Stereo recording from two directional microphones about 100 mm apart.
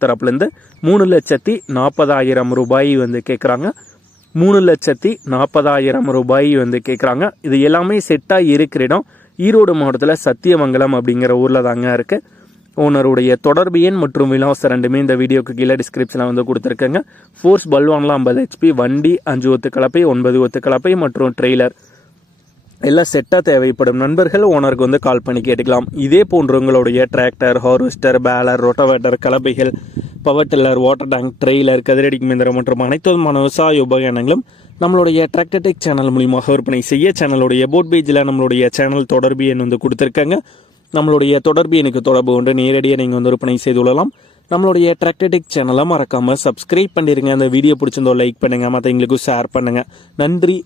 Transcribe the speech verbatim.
தரப்புலேருந்து மூணு லட்சத்தி நாற்பதாயிரம் ரூபாய் வந்து கேட்குறாங்க. மூணு லட்சத்தி நாற்பதாயிரம் ரூபாய் வந்து கேட்குறாங்க. இது எல்லாமே செட்டாக இருக்கிற இடம் ஈரோடு மாவட்டத்தில் சத்தியமங்கலம் அப்படிங்கிற ஊரில் தாங்க இருக்குது. ஓனருடைய தொடர்பு எண் மற்றும் விலாசம் ரெண்டுமே இந்த வீடியோக்கு கீழே டிஸ்கிரிப்ஷனில் வந்து கொடுத்துருக்கேங்க. ஃபோர்ஸ் பல்வான்லாம் ஐம்பது ஹெச்பி, வண்டி அஞ்சு ஒத்து கலப்பை, ஒன்பது ஒத்து கலப்பை மற்றும் ட்ரெய்லர் எல்லாம் செட்டாக தேவைப்படும் நண்பர்கள் ஓனருக்கு வந்து கால் பண்ணி கேட்டுக்கலாம். இதே போன்று உங்களுடைய tractor, harvester, baler, rotavator, கலப்பைகள், power tiller, water tank, trailer, கதிரடிக்கு மிந்திரம் மற்றும் அனைத்து விதமான விவசாய உபகரணங்களும் நம்மளுடைய டிராக்டர் டெக் சேனல் மூலியமாக விற்பனை செய்ய சேனலுடைய போட் பேஜில் நம்மளுடைய சேனல் தொடர்பு எண் வந்து கொடுத்துருக்காங்க. நம்மளுடைய தொடர்பு எனக்கு தொடர்பு கொண்டு நேரடியாக நீங்கள் வந்து விற்பனை செய்து கொள்ளலாம். நம்மளுடைய டிராக்டர் டெக் சேனலை மறக்காமல் சப்ஸ்கிரைப் பண்ணிடுங்க. அந்த வீடியோ பிடிச்சிருந்தோ லைக் பண்ணுங்கள், மற்றவங்களுக்கும் ஷேர் பண்ணுங்கள். நன்றி.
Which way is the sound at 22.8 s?
45° left (ahead or behind).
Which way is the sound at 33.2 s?
90° left.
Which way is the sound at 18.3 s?
20° left (ahead or behind).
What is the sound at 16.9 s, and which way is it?
Speech, 15° left (ahead or behind).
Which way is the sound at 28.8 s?
60° left (ahead or behind).